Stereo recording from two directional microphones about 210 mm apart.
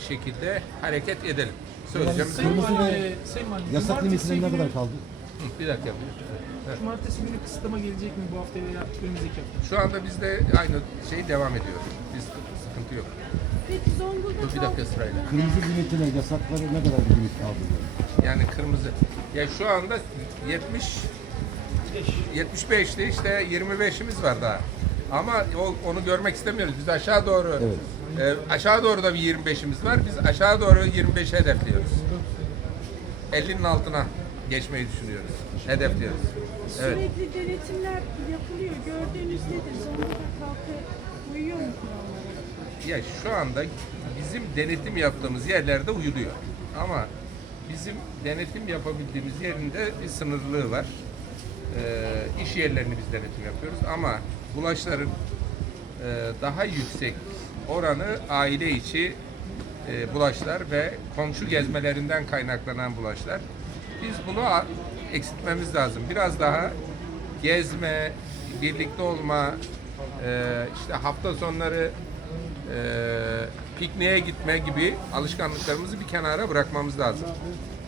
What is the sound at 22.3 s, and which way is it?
Speech, 15° right (ahead or behind).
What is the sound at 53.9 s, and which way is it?
Speech, 15° right (ahead or behind).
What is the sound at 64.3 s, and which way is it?
Speech, 20° right (ahead or behind).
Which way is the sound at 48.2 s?
15° right (ahead or behind).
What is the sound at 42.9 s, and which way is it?
Speech, 15° right (ahead or behind).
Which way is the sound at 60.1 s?
15° right (ahead or behind).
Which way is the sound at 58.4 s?
15° right (ahead or behind).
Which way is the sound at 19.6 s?
10° right (ahead or behind).